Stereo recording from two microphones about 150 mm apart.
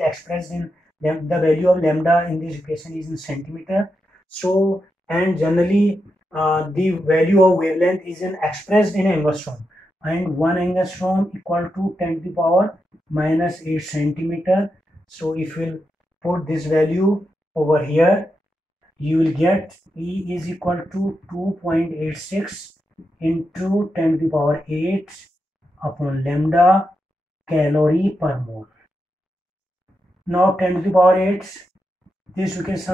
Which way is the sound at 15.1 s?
5° left (ahead or behind).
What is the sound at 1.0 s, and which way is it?
Speech, centre (ahead or behind).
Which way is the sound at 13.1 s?
5° right (ahead or behind).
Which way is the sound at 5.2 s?
5° left (ahead or behind).